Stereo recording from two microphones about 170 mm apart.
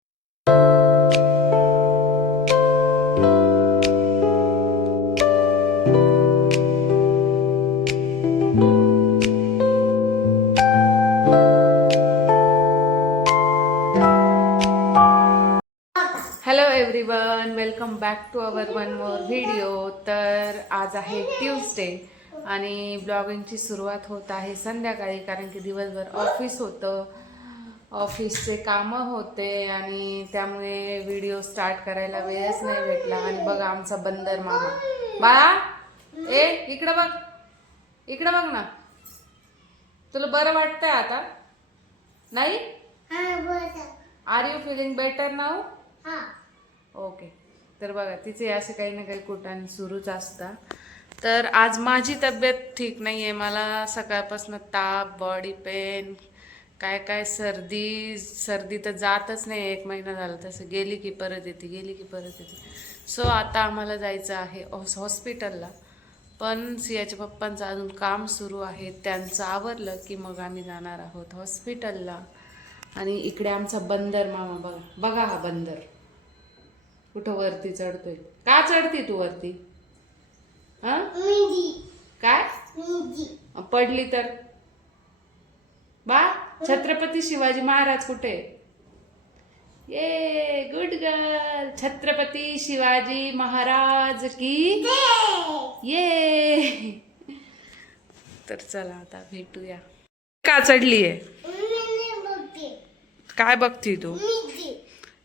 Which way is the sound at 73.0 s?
25° right (ahead or behind).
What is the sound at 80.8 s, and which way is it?
A woman's voice, 45° right (ahead or behind).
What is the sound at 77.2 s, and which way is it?
A woman's voice, 45° right (ahead or behind).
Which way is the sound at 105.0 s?
5° right (ahead or behind).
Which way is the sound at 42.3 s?
25° right (ahead or behind).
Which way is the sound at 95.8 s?
45° right (ahead or behind).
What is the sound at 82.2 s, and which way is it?
A woman's voice, 45° right (ahead or behind).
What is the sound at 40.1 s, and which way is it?
A woman's voice, 20° right (ahead or behind).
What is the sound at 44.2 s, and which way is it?
A woman's voice, 25° right (ahead or behind).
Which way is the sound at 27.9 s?
25° right (ahead or behind).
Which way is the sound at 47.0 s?
20° right (ahead or behind).